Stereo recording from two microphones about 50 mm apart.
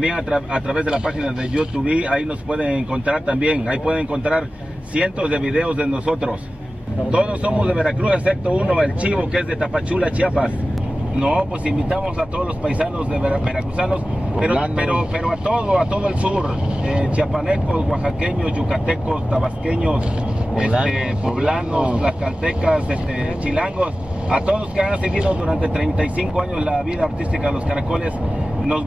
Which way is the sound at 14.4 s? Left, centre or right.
Right.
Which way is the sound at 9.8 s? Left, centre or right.
Right.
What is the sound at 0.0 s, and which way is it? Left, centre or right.
Speech, centre.